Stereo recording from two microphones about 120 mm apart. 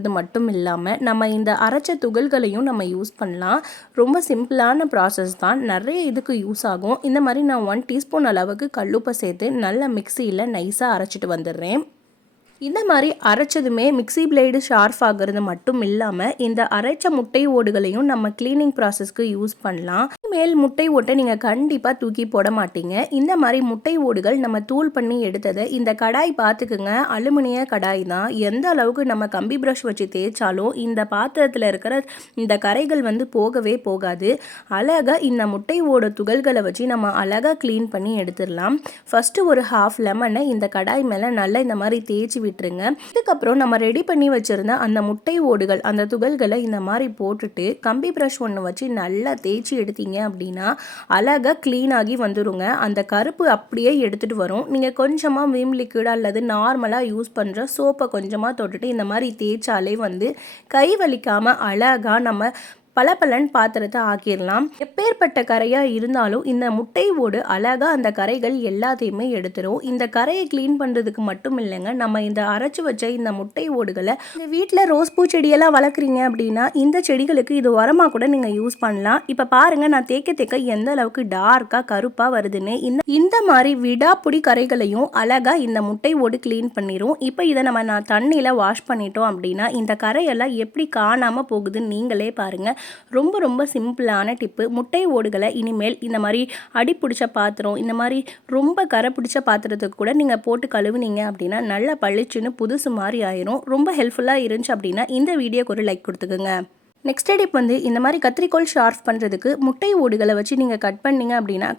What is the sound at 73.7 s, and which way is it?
Speech, 30° left (ahead or behind).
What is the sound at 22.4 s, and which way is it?
A woman's voice, 30° left (ahead or behind).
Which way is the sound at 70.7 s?
15° left (ahead or behind).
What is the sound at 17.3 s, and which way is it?
A woman's voice, 30° left (ahead or behind).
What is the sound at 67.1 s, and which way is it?
Speech, 25° left (ahead or behind).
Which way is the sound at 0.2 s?
35° left (ahead or behind).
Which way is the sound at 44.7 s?
25° left (ahead or behind).